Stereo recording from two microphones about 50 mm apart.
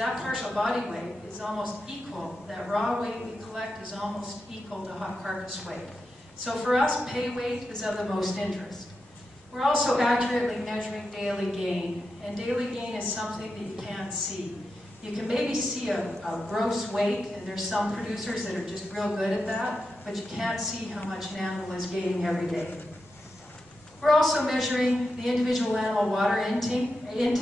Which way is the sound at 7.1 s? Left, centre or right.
Centre.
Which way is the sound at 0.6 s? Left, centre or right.
Centre.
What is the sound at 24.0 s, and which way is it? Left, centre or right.
A woman's voice, centre.